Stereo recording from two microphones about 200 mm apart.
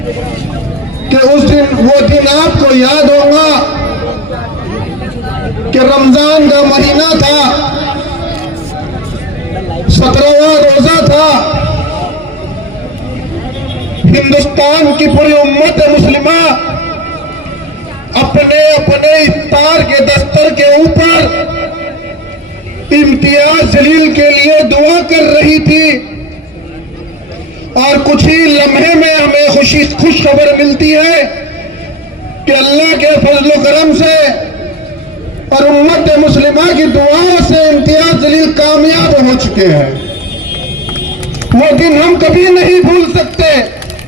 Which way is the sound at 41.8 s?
60° right (ahead or behind).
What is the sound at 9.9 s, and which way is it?
A man's voice, 60° right (ahead or behind).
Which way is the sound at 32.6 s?
60° right (ahead or behind).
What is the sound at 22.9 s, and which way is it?
A man's voice, 65° right (ahead or behind).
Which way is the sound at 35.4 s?
60° right (ahead or behind).